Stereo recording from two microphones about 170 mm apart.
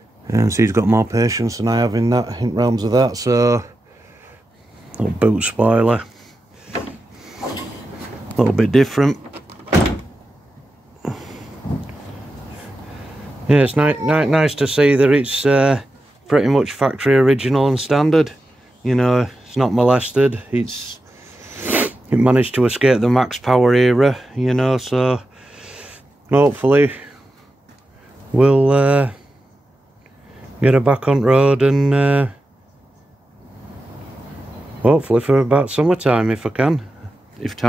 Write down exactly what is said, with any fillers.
And so he's got more patience than I have in that, in realms of that. So, little boot spoiler, a little bit different. Yeah, it's ni ni nice to see that it's uh, pretty much factory original and standard. You know, it's not molested. It's it managed to escape the max power era. You know, so hopefully we'll uh, get her back on road and uh, hopefully for about summertime if I can, if time.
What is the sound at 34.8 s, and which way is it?
Speech, 10° right (ahead or behind).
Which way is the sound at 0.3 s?
15° right (ahead or behind).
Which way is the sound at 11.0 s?
Centre (ahead or behind).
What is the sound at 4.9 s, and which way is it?
Speech, 5° right (ahead or behind).